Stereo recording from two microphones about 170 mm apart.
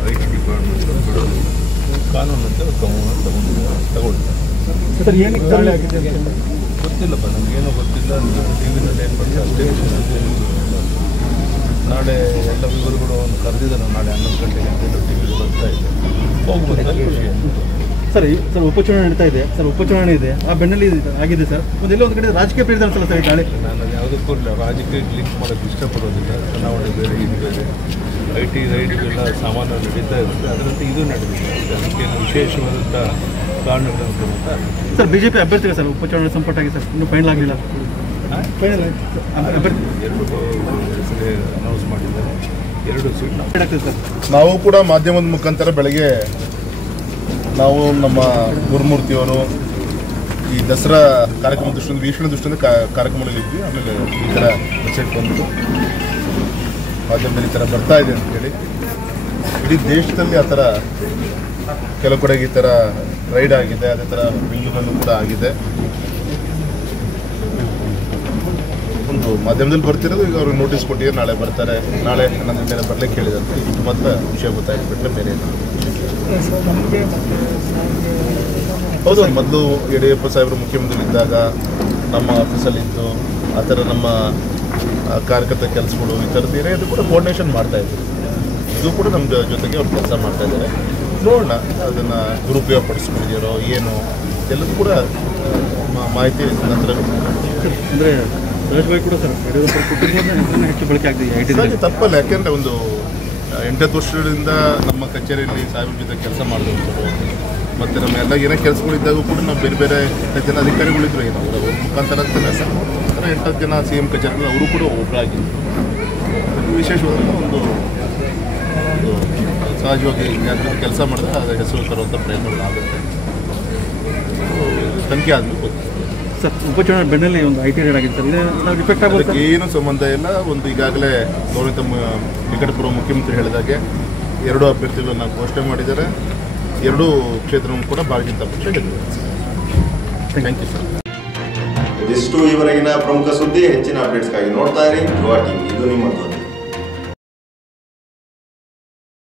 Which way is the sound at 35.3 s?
90° right.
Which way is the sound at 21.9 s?
70° right (ahead or behind).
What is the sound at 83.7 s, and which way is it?
Speech, 10° right (ahead or behind).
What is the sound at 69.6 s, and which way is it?
Speech, centre (ahead or behind).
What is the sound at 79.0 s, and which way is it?
Speech, 15° right (ahead or behind).